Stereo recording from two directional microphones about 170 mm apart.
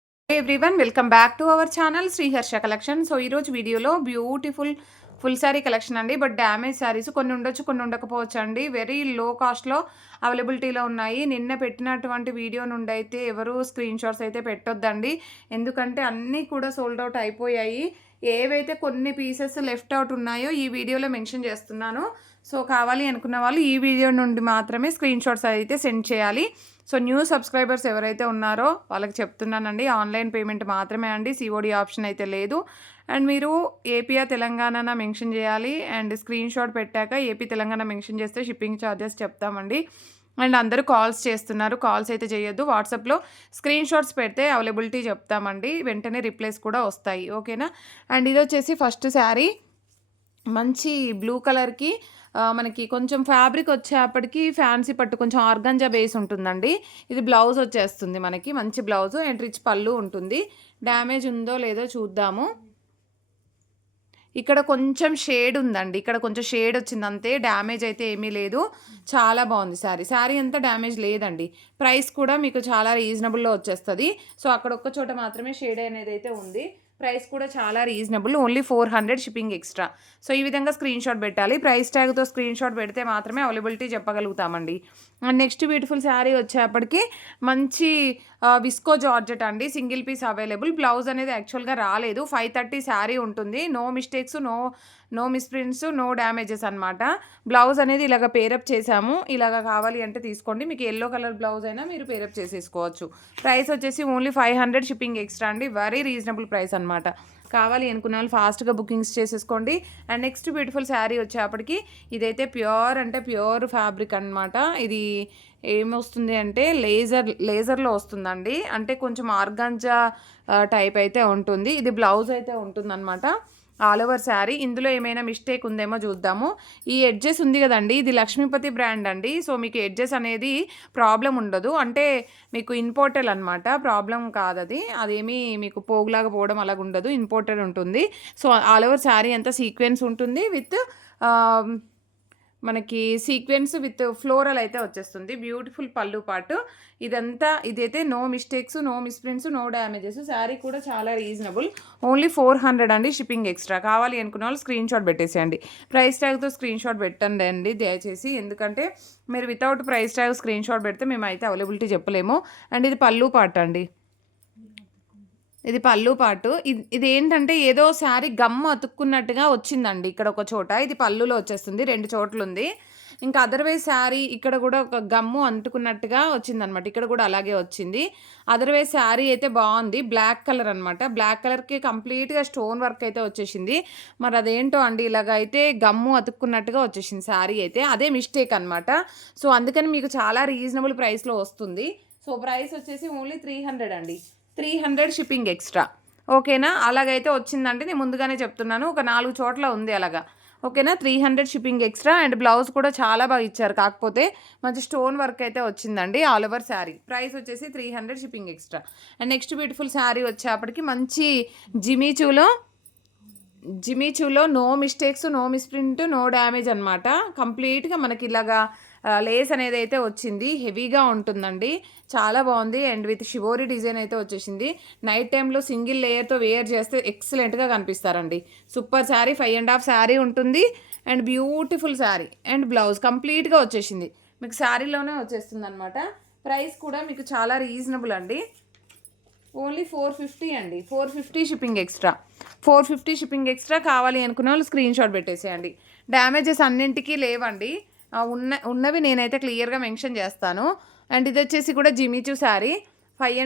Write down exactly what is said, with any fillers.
Everyone welcome back to our channel Sriharsha collection. So ఈరోజు వీడియోలో beautiful full sari collection అండి. But damage saris కొన్ని ఉండొచ్చు, కొన్ని ఉండకపోవచ్చు అండి. వెరీ లో కాస్ట్లో అవైలబిలిటీలో ఉన్నాయి. నిన్న పెట్టినటువంటి వీడియో నుండి అయితే ఎవరు స్క్రీన్ షాట్స్ అయితే పెట్టొద్దండి, ఎందుకంటే అన్నీ కూడా సోల్డ్ అవుట్ అయిపోయాయి. ఏవైతే కొన్ని పీసెస్ లెఫ్ట్ అవుట్ ఉన్నాయో ఈ వీడియోలో మెన్షన్ చేస్తున్నాను. సో కావాలి అనుకున్న వాళ్ళు ఈ వీడియో నుండి మాత్రమే స్క్రీన్ షాట్స్ అయితే సెండ్ చేయాలి. సో న్యూ సబ్స్క్రైబర్స్ ఎవరైతే ఉన్నారో వాళ్ళకి చెప్తున్నానండి, ఆన్లైన్ పేమెంట్ మాత్రమే అండి, సిఓడి ఆప్షన్ అయితే లేదు. అండ్ మీరు ఏపీఆ తెలంగాణ మెన్షన్ చేయాలి. అండ్ స్క్రీన్ షాట్ పెట్టాక ఏపీ తెలంగాణ మెన్షన్ చేస్తే షిప్పింగ్ ఛార్జెస్ చెప్తామండి. అండ్ అందరూ కాల్స్ చేస్తున్నారు, కాల్స్ అయితే చేయొద్దు. వాట్సాప్లో స్క్రీన్ షాట్స్ పెడితే అవైలబిలిటీ చెప్తామండి, వెంటనే రిప్లైస్ కూడా వస్తాయి, ఓకేనా. అండ్ ఇది వచ్చేసి ఫస్ట్ శారీ మంచి బ్లూ కలర్కి మనకి కొంచెం ఫ్యాబ్రిక్ వచ్చేప్పటికి ఫ్యాన్సీ పట్టు కొంచెం ఆర్గంజా బేస్ ఉంటుందండి. ఇది బ్లౌజ్ వచ్చేస్తుంది మనకి, మంచి బ్లౌజ్ అండ్ రిచ్ పళ్ళు ఉంటుంది. డ్యామేజ్ ఉందో లేదో చూద్దాము. ఇక్కడ కొంచెం షేడ్ ఉందండి, ఇక్కడ కొంచెం షేడ్ వచ్చింది అంతే, డ్యామేజ్ అయితే ఏమీ లేదు. చాలా బాగుంది శారీ. శారీ అంతా డ్యామేజ్ లేదండి. ప్రైస్ కూడా మీకు చాలా రీజనబుల్లో వచ్చేస్తుంది. సో అక్కడ ఒక్క చోట మాత్రమే షేడ్ అనేది అయితే ఉంది. ప్రైస్ కూడా చాలా reasonable, only four hundred shipping extra. So ఈ విధంగా స్క్రీన్ షాట్ పెట్టాలి. ప్రైస్ ట్యాగ్తో స్క్రీన్ షాట్ పెడితే మాత్రమే availability చెప్పగలుగుతామండి. And next beautiful sari వచ్చేప్పటికి మంచి విస్కో జార్జెట్ అండి, సింగిల్ పీస్ అవైలబుల్. బ్లౌజ్ అనేది యాక్చువల్గా రాలేదు. ఫైవ్ థర్టీ శారీ ఉంటుంది. No mistakes, no no misprints, no damages అనమాట. బ్లౌజ్ అనేది ఇలాగ పేరప్ చేసాము. ఇలాగ కావాలి అంటే తీసుకోండి. మీకు ఎల్లో కలర్ బ్లౌజ్ అయినా మీరు పేరప్ చేసేసుకోవచ్చు. ప్రైస్ వచ్చేసి only five hundred shipping extra అండి, వెరీ రీజనబుల్ ప్రైస్ అనమాట. కావాలి అనుకున్న వాళ్ళు ఫాస్ట్గా బుకింగ్స్ చేసేసుకోండి. అండ్ నెక్స్ట్ బ్యూటిఫుల్ శారీ వచ్చేప్పటికి ఇదైతే ప్యూర్ అంటే ప్యూర్ ఫ్యాబ్రిక్ అనమాట. ఇది ఏమొస్తుంది అంటే లేజర్ లేజర్లో వస్తుందండి, అంటే కొంచెం ఆర్గాంజా టైప్ అయితే ఉంటుంది. ఇది బ్లౌజ్ అయితే ఉంటుందన్నమాట ఆల్ ఓవర్ శారీ. ఇందులో ఏమైనా మిస్టేక్ ఉందేమో చూద్దాము. ఈ ఎడ్జెస్ ఉంది కదండి, ఇది లక్ష్మీపతి బ్రాండ్ అండి. సో మీకు ఎడ్జెస్ అనేది ప్రాబ్లం ఉండదు, అంటే మీకు ఇంపోర్టెడ్ అనమాట, ప్రాబ్లం కాదు అది. అదేమీ మీకు పోగులాగా పోవడం అలాగ ఉండదు, ఇంపోర్టెడ్ ఉంటుంది. సో ఆల్ ఓవర్ శారీ అంతా సీక్వెన్స్ ఉంటుంది విత్ మనకి సీక్వెన్స్ విత్ ఫ్లోరల్ అయితే వచ్చేస్తుంది. బ్యూటిఫుల్ పళ్ళు పాటు ఇదంతా. ఇదైతే no mistakes, no misprints, no damages. Sari కూడా చాలా రీజనబుల్, ఓన్లీ ఫోర్ హండ్రెడ్ అండి షిప్పింగ్ ఎక్స్ట్రా. కావాలి అనుకున్న వాళ్ళు స్క్రీన్ షాట్ పెట్టేసేయండి. ప్రైస్ ట్యాగ్తో స్క్రీన్ షాట్ పెట్టండి అండి దయచేసి, ఎందుకంటే మీరు without price tag screen shot పెడితే మేమైతే అవైలబిలిటీ చెప్పలేము. అండ్ ఇది పళ్ళు పాటు అండి, ఇది పళ్ళు పాటు. ఇది ఇది ఏంటంటే ఏదో శారీ గమ్ అతుక్కున్నట్టుగా వచ్చిందండి ఇక్కడ ఒక చోట. ఇది పళ్ళులో వచ్చేస్తుంది, రెండు చోట్ల ఉంది. ఇంకా అదర్వైజ్ శారీ ఇక్కడ కూడా ఒక గమ్ము అంటుకున్నట్టుగా వచ్చిందనమాట, ఇక్కడ కూడా అలాగే వచ్చింది. అదర్వైజ్ శారీ అయితే బాగుంది, బ్లాక్ కలర్ అనమాట. బ్లాక్ కలర్కి కంప్లీట్గా స్టోన్ వర్క్ అయితే వచ్చేసింది. మరి అదేంటో అండి, ఇలాగ అయితే గమ్ము అతుక్కున్నట్టుగా వచ్చేసింది శారీ అయితే, అదే మిస్టేక్ అనమాట. సో అందుకని మీకు చాలా రీజనబుల్ ప్రైస్లో వస్తుంది. సో ప్రైస్ వచ్చేసి ఓన్లీ త్రీ హండ్రెడ్ అండి, త్రీ హండ్రెడ్ షిప్పింగ్ ఎక్స్ట్రా, ఓకేనా. అలాగైతే వచ్చిందండి, నేను ముందుగానే చెప్తున్నాను, ఒక నాలుగు చోట్ల ఉంది అలాగా, ఓకేనా. Three hundred shipping extra. And blouse కూడా చాలా బాగా ఇచ్చారు, కాకపోతే మంచి స్టోన్ వర్క్ అయితే వచ్చిందండి ఆల్ ఓవర్ శారీ. ప్రైస్ వచ్చేసి three hundred shipping extra. And next beautiful sari వచ్చేప్పటికి మంచి జిమీచూలో జిమీచూలో no mistakes, no misprint, no damage అనమాట. కంప్లీట్గా మనకి ఇలాగా లేస్ అనేది అయితే వచ్చింది, హెవీగా ఉంటుందండి, చాలా బాగుంది. అండ్ విత్ షివోరీ డిజైన్ అయితే వచ్చేసింది. నైట్ టైంలో సింగిల్ లేయర్తో వేర్ చేస్తే ఎక్సలెంట్గా కనిపిస్తారండి. Super sari, five and half sari ఉంటుంది. And beautiful sari. And blouse కంప్లీట్గా వచ్చేసింది, మీకు శారీలోనే వచ్చేస్తుంది అనమాట. ప్రైస్ కూడా మీకు చాలా రీజనబుల్ అండి, ఓన్లీ ఫోర్ ఫిఫ్టీ అండి, four fifty shipping extra, four fifty shipping extra. కావాలి అనుకున్న వాళ్ళు స్క్రీన్ షాట్ పెట్టేసేయండి. డ్యామేజెస్ అన్నింటికీ లేవండి, ఉన్న ఉన్నవి నేనైతే క్లియర్గా మెన్షన్ చేస్తాను. అండ్ ఇది వచ్చేసి కూడా జిమీచూ శారీ, ఫైవ్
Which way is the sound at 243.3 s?
10° left (ahead or behind).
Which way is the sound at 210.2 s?
5° right (ahead or behind).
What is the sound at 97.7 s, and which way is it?
A woman's voice, 20° left (ahead or behind).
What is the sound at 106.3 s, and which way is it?
A woman's voice, 25° right (ahead or behind).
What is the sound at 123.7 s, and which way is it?
A woman's voice, 10° left (ahead or behind).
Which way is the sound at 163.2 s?
55° left (ahead or behind).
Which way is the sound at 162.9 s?
40° left (ahead or behind).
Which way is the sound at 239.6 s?
35° right (ahead or behind).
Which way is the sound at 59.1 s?
20° right (ahead or behind).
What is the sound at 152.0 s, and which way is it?
A woman's voice, 15° right (ahead or behind).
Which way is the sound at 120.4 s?
40° right (ahead or behind).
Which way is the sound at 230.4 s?
45° right (ahead or behind).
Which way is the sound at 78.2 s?
20° right (ahead or behind).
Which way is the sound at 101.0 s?
15° right (ahead or behind).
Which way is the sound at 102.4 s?
5° right (ahead or behind).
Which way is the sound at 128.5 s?
10° right (ahead or behind).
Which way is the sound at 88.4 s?
25° right (ahead or behind).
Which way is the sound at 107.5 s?
55° right (ahead or behind).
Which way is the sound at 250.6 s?
30° left (ahead or behind).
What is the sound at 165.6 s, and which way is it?
Speech, 50° left (ahead or behind).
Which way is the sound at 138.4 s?
45° right (ahead or behind).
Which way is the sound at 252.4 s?
15° right (ahead or behind).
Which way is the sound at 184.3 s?
30° right (ahead or behind).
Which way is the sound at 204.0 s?
35° right (ahead or behind).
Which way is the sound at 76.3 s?
50° right (ahead or behind).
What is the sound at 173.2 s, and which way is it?
A woman's voice, 20° right (ahead or behind).